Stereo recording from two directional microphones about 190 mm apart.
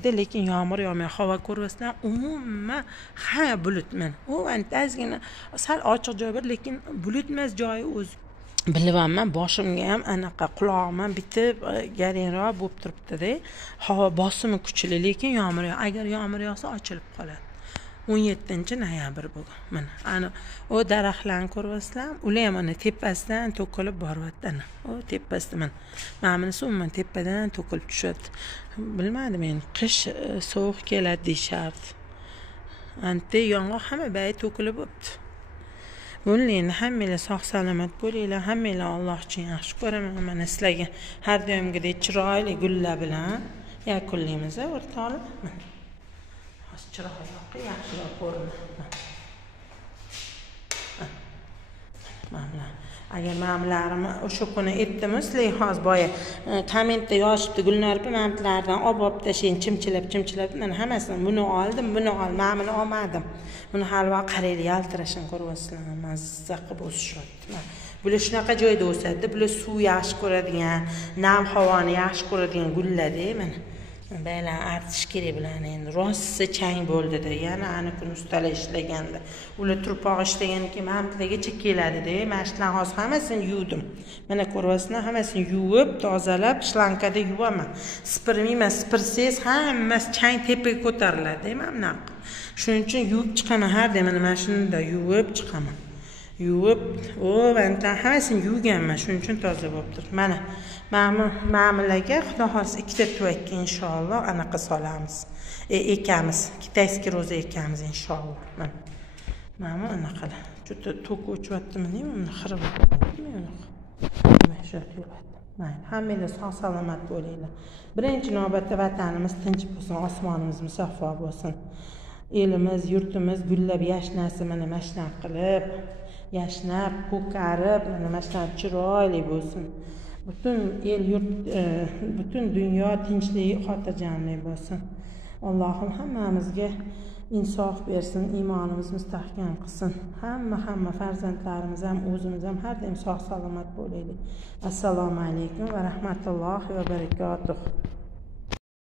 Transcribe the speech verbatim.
lekin yomg'ir yog'may havo ko'rmasdan umuman ha bulutman. U antazgina sal ochiq joy bor, lekin bulutmas joyi o'zi. Bilaman, boshimga ham anaqa quloqim ham bitib, garingroq bo'lib turibdi-da. Havo bosimi kuchli, lekin yomg'ir yog'adi. Agar yomg'ir yog'sa ochilib qoladi. o'n yettinchi noyabr bugun. Mana ana o daraxtlarni ko'rasizlar, ular ham ana tepasidan to'kilib boryapti. Ana o tepasidan mana. Mana bunisi umuman tepadan to'kilib tushyapti. Bilmadim men, qish sovuq keladi deyishardi. Ante yong'oq hamma bay to'kilib o'tdi. Bo'linglar, hammanglar sog' salomat bo'linglar, hammanglar Alloh uchun yaxshi ko'raman. Mana sizlarga har doimgidek chiroyli gullar bilan yakunlaymiz, o'rtoqlar. Hozir chiroyli, yaxshiroq ko'rinadi. Mana agar mamlarimni o'sha kuni aytdim, sizlar hozir boya kommentda yozibdi, Gulnor opa mamlardan olib olib tashing, chimchilab, chimchilab. Men hammasini buni oldim, buni ol, mamini olmadim. Buni halva qarayli yaltirashini ko'ryapsizlar, mazza qilib o'sishyapti. Bular shunaqa joyda o'sadi, bular suv yaxshi ko'radigan, nam havoni yaxshi ko'radigan gullar-da, mana. Baylar artish kerak bilan endi rosa chang bo'ldi-da. Yana ana kun ustalar ishlaganda, ular turpoq ishlagandan keyin mamlargacha keladi-da. Men shundan hozir hammasini yuvdim. Mana ko'ryapsizlar, hammasini yuvib, tozalab, shlankada yuvaman. Sipirmayman, sipirsangiz hammasi chang tepaga ko'tariladi, mana. Shuning uchun yuvib chiqaman, har doim mana shunda yuvib chiqaman. Yuvib, o vantan hammasini yuvganman, shuning uchun toza bo'lib turibdi. Mana ma'mulaga xudo xohlasa ikkita tuvakka inshaalloh anaqa solamiz. E, ekamiz, kitayskiy roza ekamiz inshaalloh. Mana. Mana anaqalar. Juda to'k o'chyaptimi, nima uni xirib o'tyaptimi yo'q. Mana shu yo'lda. Mana hammanglar sog' salomat bo'linglar. Birinchi navbatda vatanimiz tinch bo'lsin, osmonimiz musaffo bo'lsin. Elimiz, yurtimiz gullab yashnasin, mana mashna qilib, yashnab, ko'karib, mana mashna chiroyli bo'lsin. Butun el yurt, butun dunyo tinchlik, xotirjamlik bo'lsin. Allohim hammamizga insof bersin, iymonimizni mustahkam qilsin. Hamma hamma farzandlarimiz ham, o'zimiz ham har doim sog' salomat bo'laylik. Assalomu alaykum va rahmatullohi va barakotuh.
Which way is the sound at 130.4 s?
10° right (ahead or behind).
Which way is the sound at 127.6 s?
10° right (ahead or behind).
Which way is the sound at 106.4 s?
Centre (ahead or behind).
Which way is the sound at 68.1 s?
5° left (ahead or behind).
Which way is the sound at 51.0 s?
15° left (ahead or behind).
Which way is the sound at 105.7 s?
Centre (ahead or behind).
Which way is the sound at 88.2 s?
10° right (ahead or behind).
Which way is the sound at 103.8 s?
20° left (ahead or behind).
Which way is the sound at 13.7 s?
20° right (ahead or behind).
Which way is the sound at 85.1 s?
5° right (ahead or behind).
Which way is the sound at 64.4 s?
35° left (ahead or behind).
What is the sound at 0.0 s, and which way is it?
Speech, 15° right (ahead or behind).